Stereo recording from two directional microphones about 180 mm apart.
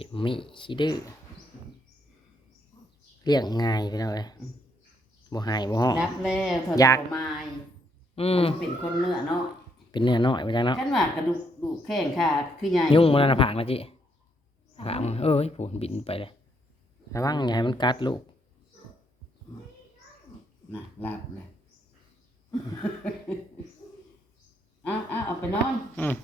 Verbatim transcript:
เอมมี่ขี้ดื้อเรียกง่ายไปหน่อยบ่หายบ่ห้องรับแล้วถอดอยากไม้อืมเป็นคนเนื้อน้อยเป็นเนื้อน้อยไปจังเนาะฉันว่ากระดูกดูแข้งขาคือใหญ่ยุ่งมาแล้วผางนะจิผางเอ้ยผูนบินไปเลยระวังอย่าให้มันกัดลูกน่ะหลับเลยอ้าวอ้าวเอาไปนอน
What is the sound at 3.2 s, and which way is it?
Speech, 20° left (ahead or behind).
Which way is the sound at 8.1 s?
35° left (ahead or behind).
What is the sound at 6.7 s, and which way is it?
Speech, 20° left (ahead or behind).